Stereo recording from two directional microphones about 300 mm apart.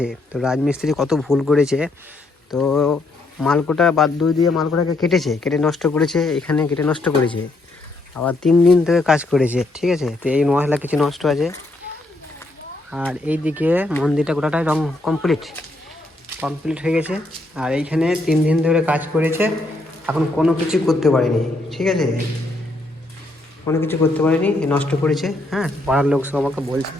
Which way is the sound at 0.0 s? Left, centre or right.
Centre.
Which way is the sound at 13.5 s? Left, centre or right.
Centre.